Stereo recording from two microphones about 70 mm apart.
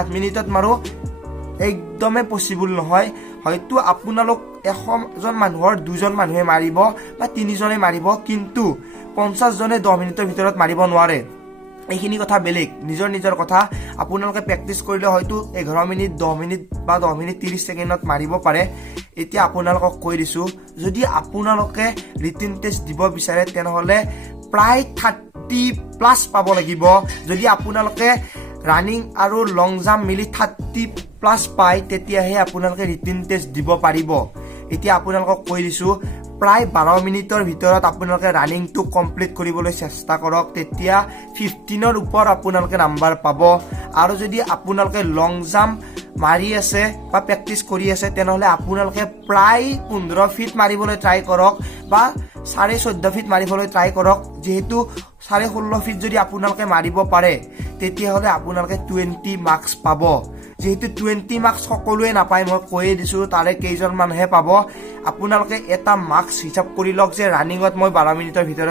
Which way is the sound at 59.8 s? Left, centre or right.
Left.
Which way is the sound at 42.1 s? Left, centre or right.
Left.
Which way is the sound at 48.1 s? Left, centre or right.
Left.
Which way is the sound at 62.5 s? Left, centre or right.
Left.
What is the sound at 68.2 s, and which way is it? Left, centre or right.
Speech, left.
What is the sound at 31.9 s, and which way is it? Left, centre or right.
Speech, left.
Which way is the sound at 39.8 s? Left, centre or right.
Left.